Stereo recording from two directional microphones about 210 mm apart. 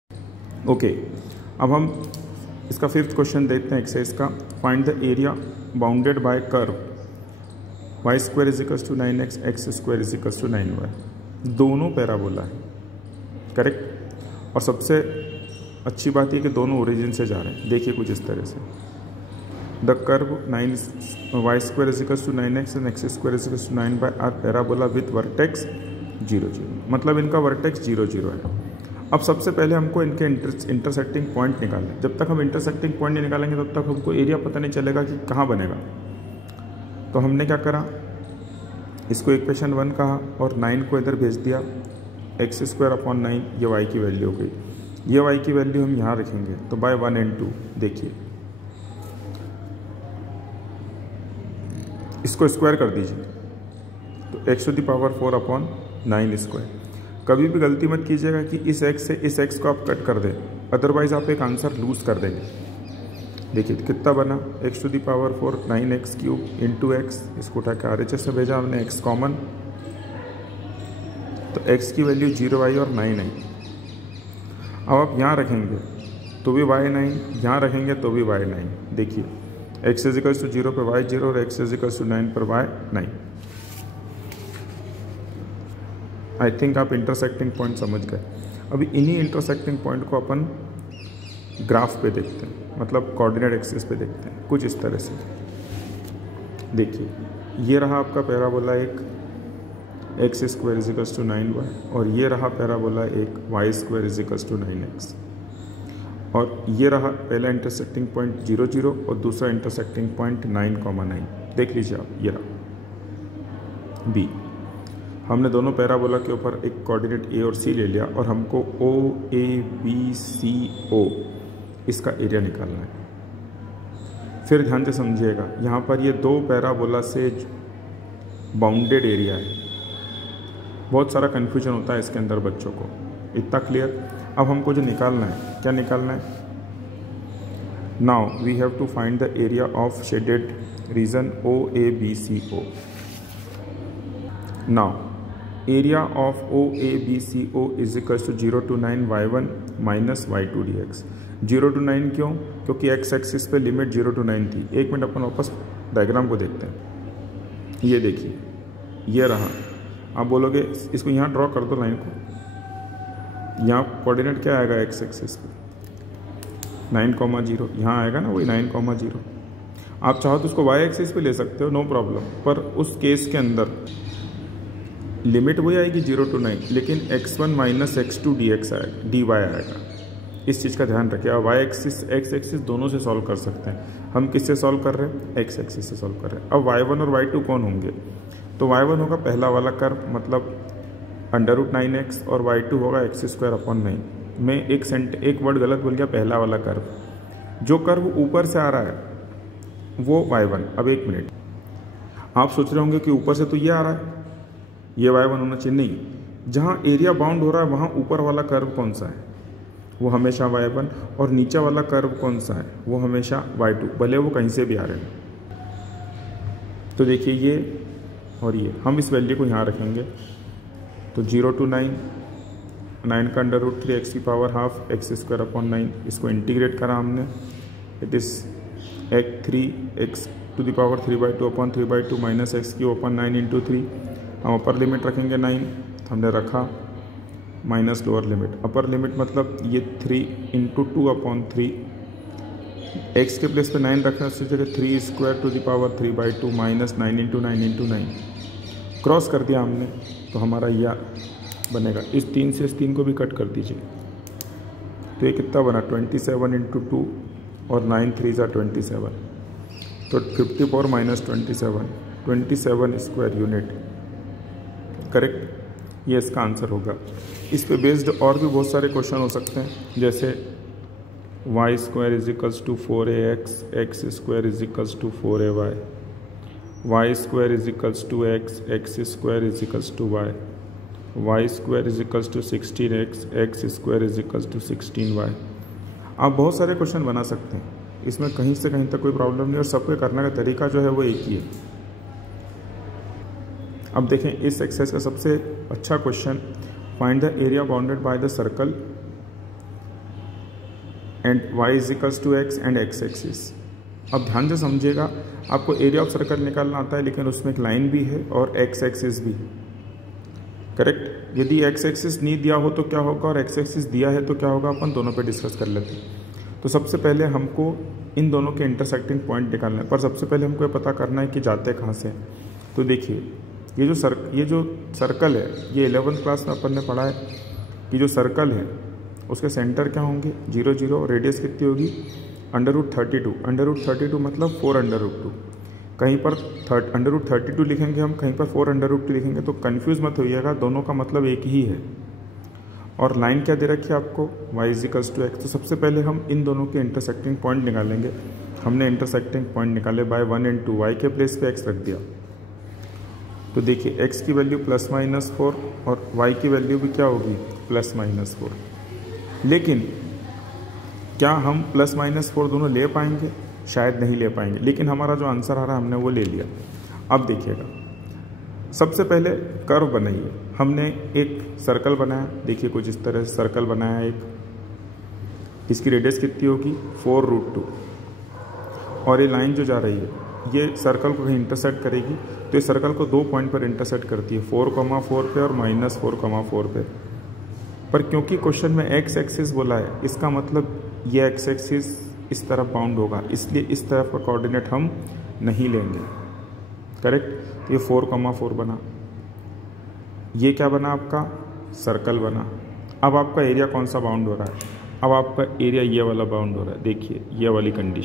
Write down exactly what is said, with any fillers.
Okay okay, अब हम इसका फिफ्थ क्वेश्चन देखते हैं एक्सरसाइज का। Find the area bounded by curve Y square is equals to nine x x square is equals to nine Y. दोनों parabola है, correct. और सबसे अच्छी बात यह कि दोनों ओरिजिन से जा रहे हैं। देखिए कुछ इस तरह से, the curve nine Y square is equals to nine x and x square is equals to nine by are parabola with vertex zero zero, मतलब इनका वर्टेक्स जीरो जीरो है। अब सबसे पहले हमको इनके इंटर इंटरसेक्टिंग पॉइंट निकालना है। जब तक हम इंटरसेक्टिंग पॉइंट नहीं निकालेंगे तब तक हमको एरिया पता नहीं चलेगा कि कहाँ बनेगा। तो हमने क्या करा, इसको इक्वेशन वन कहा और नाइन को इधर भेज दिया, एक्स स्क्वायर अपॉन नाइन, ये वाई की वैल्यू हो गई। ये वाई की वैल्यू हम यहाँ रखेंगे तो बाय वन एंड टू। देखिए इसको स्क्वायर कर दीजिए तो x to the power four upon nine square. कभी भी गलती मत कीजिएगा कि इस x से इस x को आप कट कर दें, अदरवाइज आप एक आंसर लूज कर देंगे। देखिए कितना बना, x to the power four nine x cube into x, इसको उठा के आर एच एस में भेजा हमने, x कॉमन, तो x की वैल्यू जीरो आई और नाइन आई। अब आप यहाँ रखेंगे तो भी वाई नाइन, यहाँ रखेंगे तो भी वाई नाइन। देखिए x इजिकल्स टू जीरो पर वाई जीरो और x इजिकल्स टू नाइन पर वाई नाइन। आई थिंक आप इंटरसेक्टिंग पॉइंट समझ गए। अभी इन्हीं इंटरसेक्टिंग पॉइंट को अपन ग्राफ पे देखते हैं, मतलब कोऑर्डिनेट एक्सिस पे देखते हैं कुछ इस तरह से। देखिए ये रहा आपका पैराबोला एक, x square is equals to nine Y, और ये रहा पैराबोला एक, Y square is equals to nine x. और ये रहा पहला इंटरसेक्टिंग पॉइंट जीरो जीरो और दूसरा intersecting point nine comma nine. देख लीजिए आप, ये रहा बी। हमने दोनों पैराबोला के ऊपर एक कोऑर्डिनेट ए और सी ले लिया और हमको ओ ए बी सी ओ इसका एरिया निकालना है। फिर ध्यान से समझिएगा, यहाँ पर ये दो पैराबोला से बाउंडेड एरिया है। बहुत सारा कन्फ्यूजन होता है इसके अंदर बच्चों को, इतना क्लियर। अब हमको जो निकालना है, क्या निकालना है, now we have to find the area of shaded region O A B C O. Now area of O A B C O is equals to zero to nine Y one minus Y to D x. Zero to nine क्यों, क्योंकि x axis पे limit zero to nine थी। एक minute अपन वापस diagram को देखते हैं। ये देखिए ये रहा, आप बोलोगे इसको यहाँ ड्रॉ कर दो लाइन को। यहाँ कोऑर्डिनेट क्या आएगा एक्स एक्सिस पे, नाइन कॉमा जीरो, यहाँ आएगा ना वही नाइन कॉमा जीरो। आप चाहो तो उसको वाई एक्सिस पे ले सकते हो, नो प्रॉब्लम, पर उस केस के अंदर लिमिट वही आएगी जीरो टू नाइन, लेकिन x one minus x to D x आएगा, डी वाई आएगा। इस चीज़ का ध्यान रखिए। आप वाई एक्सिस एक्स एक्सिस दोनों से सॉल्व कर सकते हैं। हम किससे सॉल्व कर रहे हैं, एक्स एक्सिस से सॉल्व कर रहे हैं। अब वाई वन और वाई टू कौन होंगे, तो वाई वन होगा पहला वाला कर्व, मतलब अंडर रूट नाइन एक्स, और वाई टू होगा एक्स स्क्वायर अपॉन नाइन। मैं एक सेंट एक वर्ड गलत बोल गया, पहला वाला कर्व। जो कर्व ऊपर से आ रहा है वो वाई वन। अब एक मिनट, आप सोच रहे होंगे कि ऊपर से तो ये आ रहा है, ये वाई वन होना चाहिए। नहीं, जहाँ एरिया बाउंड हो रहा है वहाँ ऊपर वाला कर्व कौन सा है, वो हमेशा वाई वन, और नीचे वाला कर्व कौन सा है, वो हमेशा वाई टू, भले वो कहीं से भी आ रहे हैं। तो देखिए ये और ये, हम इस वैल्यू को यहाँ रखेंगे तो जीरो टू नाइन, नाइन का अंडर रूट थ्री एक्स की power half x square upon nine, इसको इंटीग्रेट करा हमने, it is x three x to the power three by two upon three by two minus x की upon nine into three. हम upper limit रखेंगे nine, हमने रखा, minus lower limit. Upper limit मतलब ये three into two upon three, x के place पे nine रखा है, उसकी जगह three square to the power three by two minus nine into nine into nine, cross कर दिया हमने, तो हमारा यह बनेगा। इस तीन से इस तीन को भी कट कर दीजिए, तो ये कितना बना, ट्वेंटी सेवन इंटू टू और नाइन थ्री ज़ा ट्वेंटी सेवन, तो fifty four minus twenty seven, twenty seven square unit, correct, ये इसका आंसर होगा। इस पे बेस्ड और भी बहुत सारे क्वेश्चन हो सकते हैं, जैसे Y square is equals to four A x, x square is equals to four A Y, Y square is equals to x, x square is equals to Y, Y square is equals to sixteen x, x square is equals to sixteen Y. आप बहुत सारे question बना सकते हैं, इसमें कहीं से कहीं तक कोई प्रॉब्लम नहीं, और सबको करने का तरीका जो है वो एक ही है। अब देखें इस एक्सरसाइज का सबसे अच्छा question, find the area bounded by the circle and y is equals to x and x axis. अब ध्यान से समझिएगा, आपको एरिया ऑफ सर्कल निकालना आता है, लेकिन उसमें एक लाइन भी है और एक्स एक्सिस भी, करेक्ट। यदि एक्स एक्सिस नहीं दिया हो तो क्या होगा, और एक्स एक्सिस दिया है तो क्या होगा, अपन दोनों पे डिस्कस कर लेते हैं। तो सबसे पहले हमको इन दोनों के इंटरसेक्टिंग पॉइंट निकालना है, पर सबसे पहले हमको ये पता करना है कि जाते कहाँ से। तो देखिए ये जो सर ये जो सर्कल है, ये इलेवंथ क्लास में अपन ने पढ़ा है कि जो सर्कल है उसके सेंटर क्या होंगे, जीरो जीरो, रेडियस कितनी होगी, under root thirty two, under root thirty two मतलब फोर अंडर रूट टू, कहीं पर थर्ट अंडर रूट थर्टी टू लिखेंगे हम, कहीं पर फोर अंडर रूट टू लिखेंगे, तो कन्फ्यूज़ मत होइएगा, दोनों का मतलब एक ही है। और लाइन क्या दे रखी है आपको, Y is equals to x. तो सबसे पहले हम इन दोनों के इंटरसेक्टिंग पॉइंट निकालेंगे। हमने इंटरसेक्टिंग पॉइंट निकाले by one and to, Y के प्लेस पे एक्स रख दिया, तो देखिए एक्स की वैल्यू प्लस माइनस फोर और वाई की वैल्यू भी क्या होगी, प्लस माइनस फोर। लेकिन क्या हम प्लस माइनस फोर दोनों ले पाएंगे, शायद नहीं ले पाएंगे, लेकिन हमारा जो आंसर आ रहा है हमने वो ले लिया। अब देखिएगा, सबसे पहले कर्व बनाइए। हमने एक सर्कल बनाया, देखिए कुछ इस तरह से सर्कल बनाया एक, इसकी रेडियस कितनी होगी, फोर रूट टू, और ये लाइन जो जा रही है ये सर्कल को कहीं इंटरसेक्ट करेगी, तो ये सर्कल को दो पॉइंट पर इंटरसेक्ट करती है, फोर कॉमा फोर पे और माइनस फोर कॉमा फोर पे। पर क्योंकि क्वेश्चन में एक्स एक्सिस बोला है, इसका मतलब ये एक्स एक्सिस इस तरफ बाउंड होगा, इसलिए इस तरफ का कोऑर्डिनेट हम नहीं लेंगे, करेक्ट। ये फोर कॉमा फोर बना, ये क्या बना आपका, सर्कल बना। अब आपका एरिया कौन सा बाउंड हो रहा है, अब आपका एरिया ये वाला बाउंड हो रहा है, देखिए ये वाली कंडीशन।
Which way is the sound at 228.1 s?
15° right (ahead or behind).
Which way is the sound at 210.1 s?
15° right (ahead or behind).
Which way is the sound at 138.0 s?
10° right (ahead or behind).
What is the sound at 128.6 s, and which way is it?
A man's voice, 15° right (ahead or behind).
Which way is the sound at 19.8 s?
15° right (ahead or behind).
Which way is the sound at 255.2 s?
10° right (ahead or behind).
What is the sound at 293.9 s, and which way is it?
A man's voice, 10° right (ahead or behind).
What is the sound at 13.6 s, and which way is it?
A man's voice, 15° right (ahead or behind).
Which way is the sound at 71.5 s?
15° right (ahead or behind).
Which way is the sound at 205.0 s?
15° right (ahead or behind).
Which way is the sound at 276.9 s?
5° right (ahead or behind).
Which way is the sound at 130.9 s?
10° right (ahead or behind).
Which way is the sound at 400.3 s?
15° right (ahead or behind).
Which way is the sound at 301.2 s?
15° right (ahead or behind).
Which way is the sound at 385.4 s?
15° right (ahead or behind).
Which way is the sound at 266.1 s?
10° right (ahead or behind).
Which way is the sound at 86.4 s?
15° right (ahead or behind).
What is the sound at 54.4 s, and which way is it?
A man's voice, 10° right (ahead or behind).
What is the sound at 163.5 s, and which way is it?
A man's voice, 15° right (ahead or behind).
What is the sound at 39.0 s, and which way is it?
A man's voice, 10° right (ahead or behind).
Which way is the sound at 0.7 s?
10° right (ahead or behind).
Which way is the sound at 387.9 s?
10° right (ahead or behind).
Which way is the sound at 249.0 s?
15° right (ahead or behind).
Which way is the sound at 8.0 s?
15° right (ahead or behind).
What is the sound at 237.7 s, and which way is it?
A man's voice, 15° right (ahead or behind).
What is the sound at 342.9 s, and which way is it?
A man's voice, 15° right (ahead or behind).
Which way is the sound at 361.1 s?
15° right (ahead or behind).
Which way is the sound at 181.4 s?
10° right (ahead or behind).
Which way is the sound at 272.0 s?
5° right (ahead or behind).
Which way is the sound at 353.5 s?
15° right (ahead or behind).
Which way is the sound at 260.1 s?
10° right (ahead or behind).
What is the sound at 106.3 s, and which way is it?
A man's voice, 15° right (ahead or behind).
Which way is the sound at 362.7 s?
15° right (ahead or behind).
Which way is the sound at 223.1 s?
10° right (ahead or behind).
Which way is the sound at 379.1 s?
10° right (ahead or behind).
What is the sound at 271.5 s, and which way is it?
A man's voice, 5° right (ahead or behind).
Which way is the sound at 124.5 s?
15° right (ahead or behind).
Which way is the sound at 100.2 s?
15° right (ahead or behind).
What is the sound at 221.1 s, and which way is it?
A man's voice, 10° right (ahead or behind).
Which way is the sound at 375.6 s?
15° right (ahead or behind).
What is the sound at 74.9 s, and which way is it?
A man's voice, 10° right (ahead or behind).